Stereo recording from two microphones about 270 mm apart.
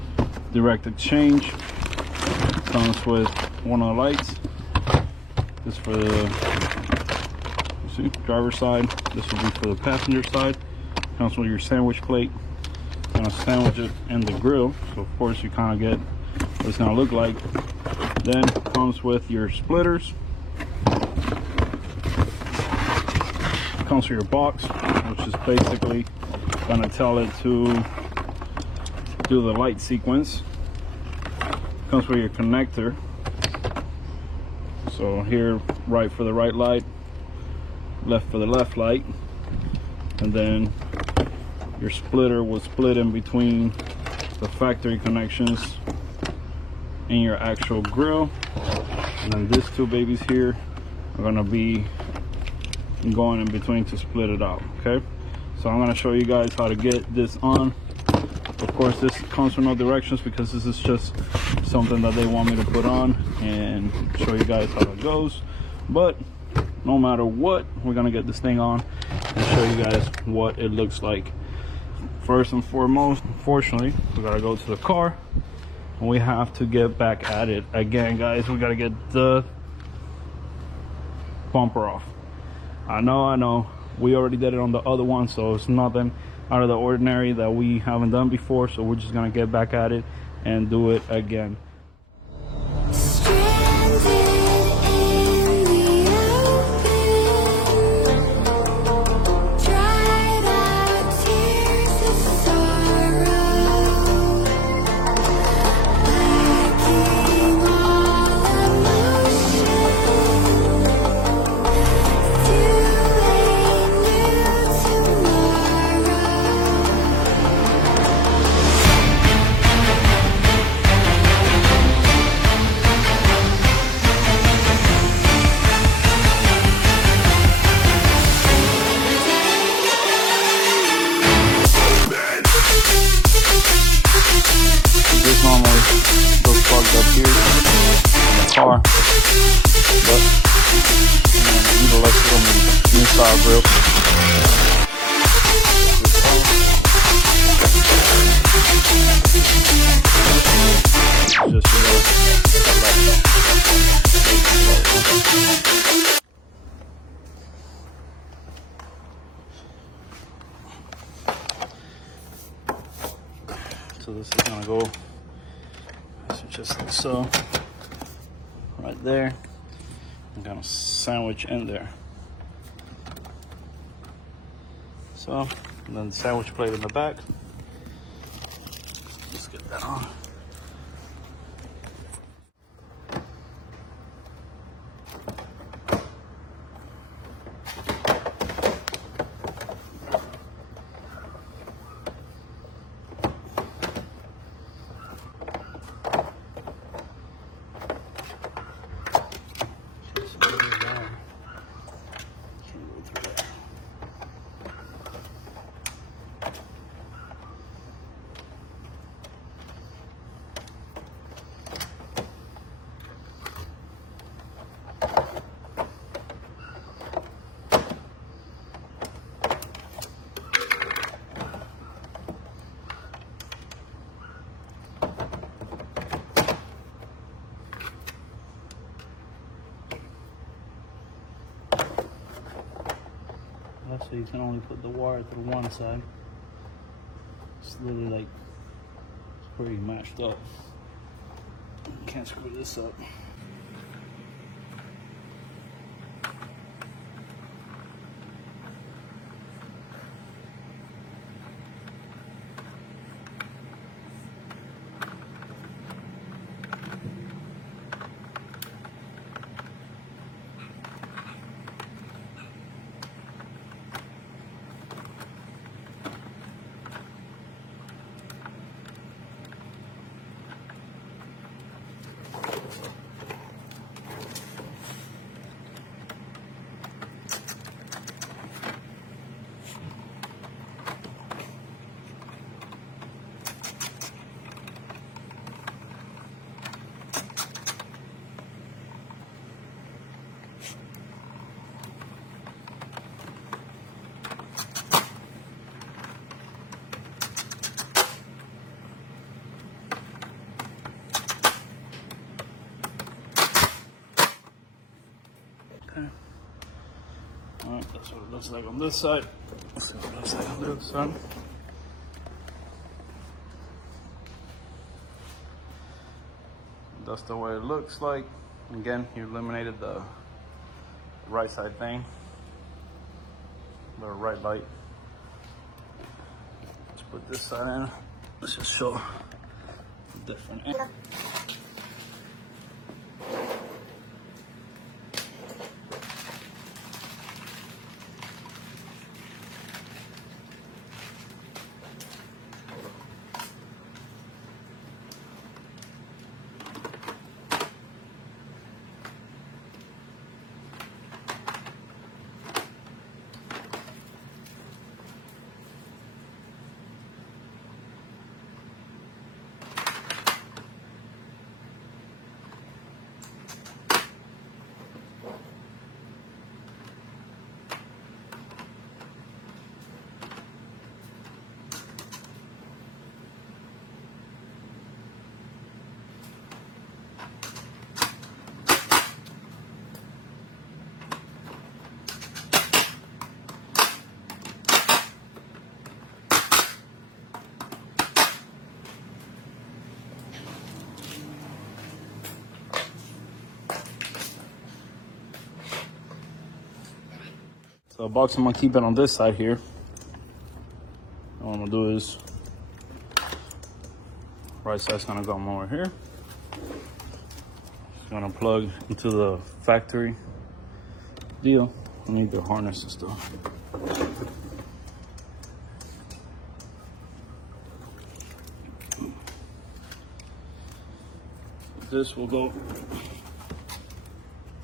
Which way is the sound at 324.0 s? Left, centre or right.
Centre.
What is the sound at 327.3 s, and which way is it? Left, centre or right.
A man's voice, centre.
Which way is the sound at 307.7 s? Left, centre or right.
Left.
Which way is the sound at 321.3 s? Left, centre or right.
Centre.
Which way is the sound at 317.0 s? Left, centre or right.
Centre.